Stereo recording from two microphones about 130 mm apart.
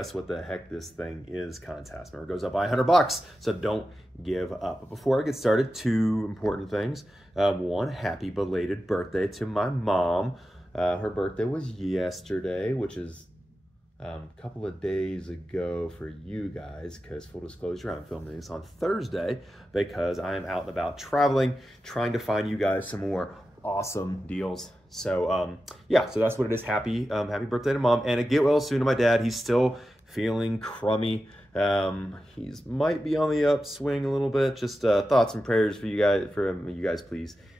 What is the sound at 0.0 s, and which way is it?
Speech, centre (ahead or behind).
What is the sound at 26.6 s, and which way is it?
Speech, 5° right (ahead or behind).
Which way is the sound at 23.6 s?
20° left (ahead or behind).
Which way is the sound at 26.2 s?
15° right (ahead or behind).